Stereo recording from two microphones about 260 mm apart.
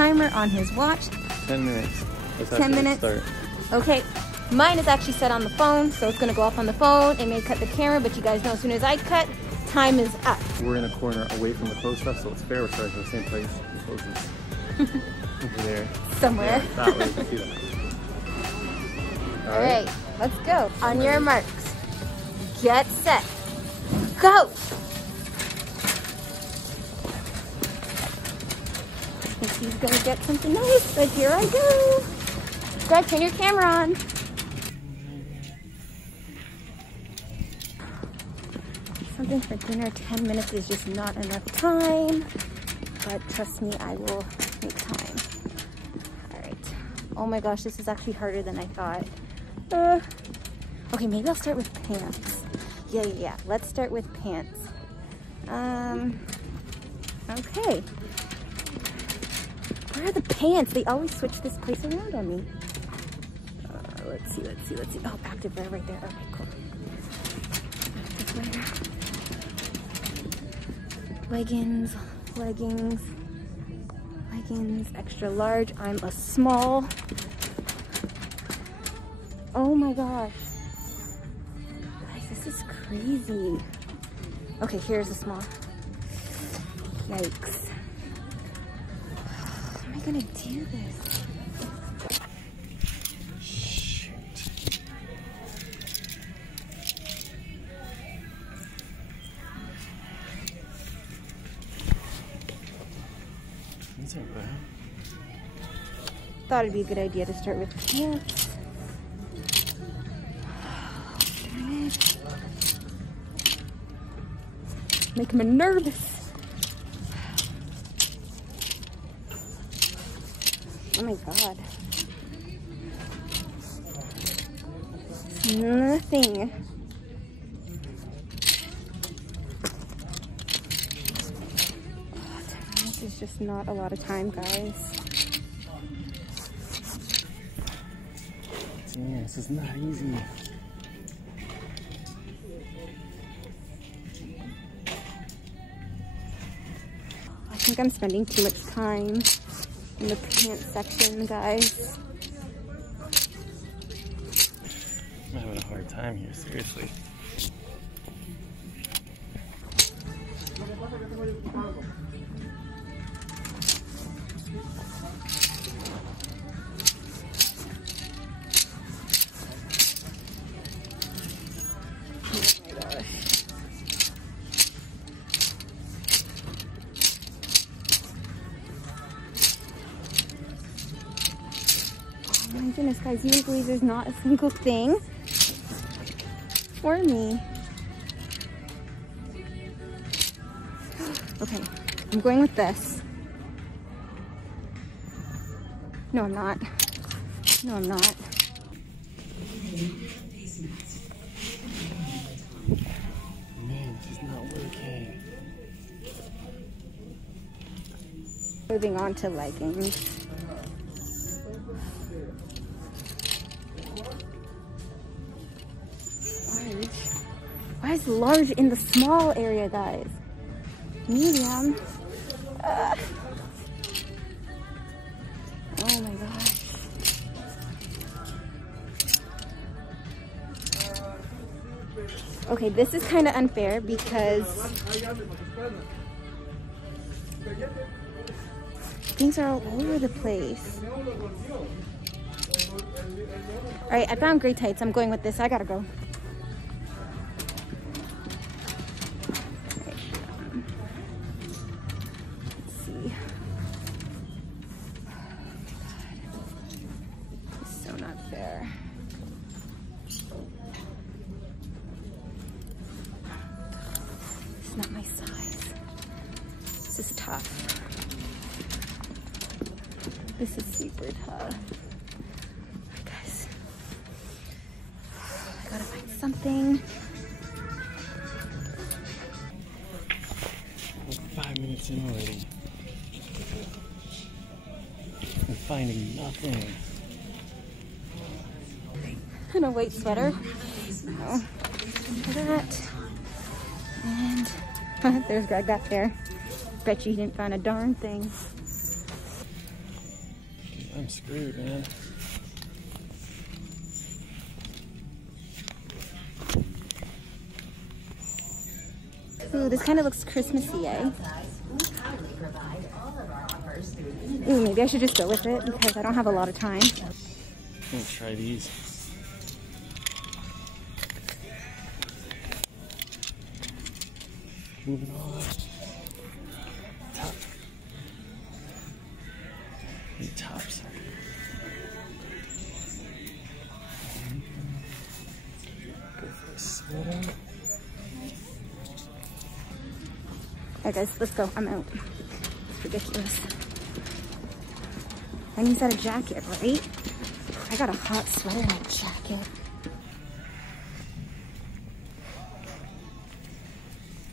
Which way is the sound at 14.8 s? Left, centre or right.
Centre.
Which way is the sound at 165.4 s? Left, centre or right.
Left.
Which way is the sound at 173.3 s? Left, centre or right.
Left.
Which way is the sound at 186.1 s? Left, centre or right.
Left.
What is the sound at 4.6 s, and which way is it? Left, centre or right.
Speech, centre.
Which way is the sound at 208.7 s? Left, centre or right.
Centre.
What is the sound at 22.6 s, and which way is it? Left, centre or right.
Speech, centre.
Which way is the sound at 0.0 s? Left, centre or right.
Centre.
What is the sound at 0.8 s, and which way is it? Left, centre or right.
A woman's voice, centre.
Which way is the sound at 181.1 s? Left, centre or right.
Left.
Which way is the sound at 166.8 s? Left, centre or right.
Left.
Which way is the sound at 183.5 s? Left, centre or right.
Centre.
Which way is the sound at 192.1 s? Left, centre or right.
Centre.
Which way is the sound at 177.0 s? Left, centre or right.
Left.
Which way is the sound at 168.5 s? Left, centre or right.
Left.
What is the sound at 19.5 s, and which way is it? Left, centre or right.
Speech, centre.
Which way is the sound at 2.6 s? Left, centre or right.
Centre.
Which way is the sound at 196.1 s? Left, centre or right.
Centre.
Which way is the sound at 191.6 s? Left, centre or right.
Left.